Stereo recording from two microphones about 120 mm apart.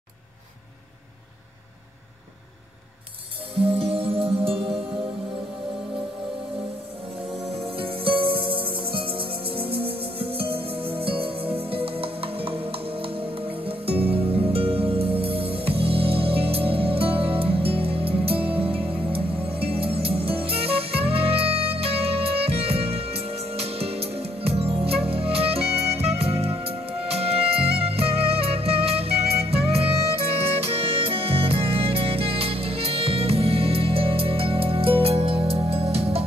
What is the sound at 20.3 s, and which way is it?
Music, 50° right (ahead or behind).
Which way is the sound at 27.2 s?
55° right (ahead or behind).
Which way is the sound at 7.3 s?
50° right (ahead or behind).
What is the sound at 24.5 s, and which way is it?
Music, 55° right (ahead or behind).